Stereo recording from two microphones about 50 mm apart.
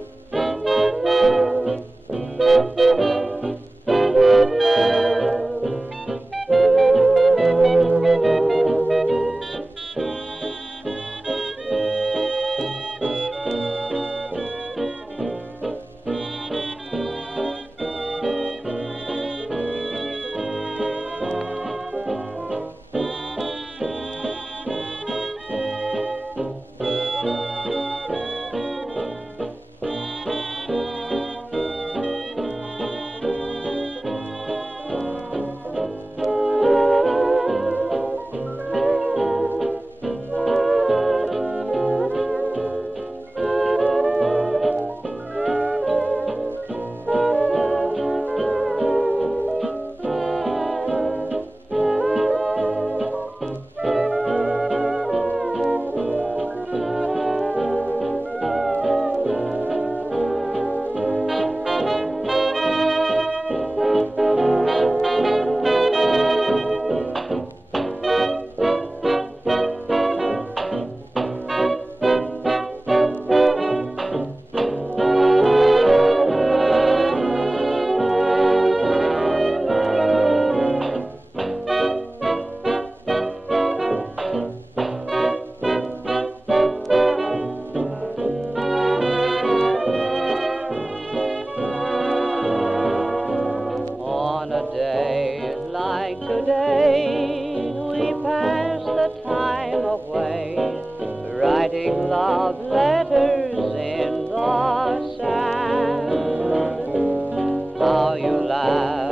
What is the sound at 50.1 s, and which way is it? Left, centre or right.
Music, centre.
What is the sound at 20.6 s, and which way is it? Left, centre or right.
Music, centre.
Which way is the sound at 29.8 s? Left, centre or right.
Centre.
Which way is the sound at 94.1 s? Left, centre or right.
Centre.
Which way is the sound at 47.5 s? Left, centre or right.
Centre.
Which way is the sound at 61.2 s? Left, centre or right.
Centre.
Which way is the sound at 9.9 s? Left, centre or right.
Centre.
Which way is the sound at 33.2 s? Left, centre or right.
Centre.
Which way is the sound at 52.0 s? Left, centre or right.
Centre.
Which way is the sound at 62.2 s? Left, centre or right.
Centre.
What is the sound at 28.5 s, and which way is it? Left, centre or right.
Music, centre.